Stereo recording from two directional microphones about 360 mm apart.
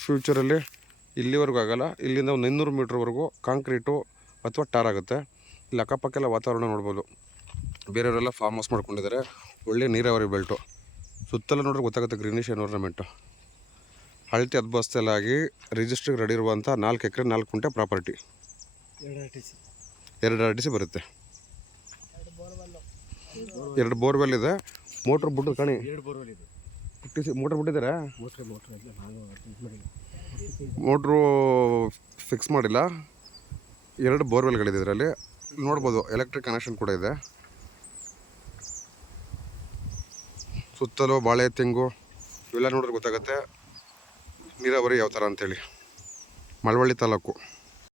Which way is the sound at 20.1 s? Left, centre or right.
Centre.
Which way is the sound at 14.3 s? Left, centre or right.
Centre.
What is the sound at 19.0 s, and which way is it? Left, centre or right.
Speech, centre.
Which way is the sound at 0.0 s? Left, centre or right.
Centre.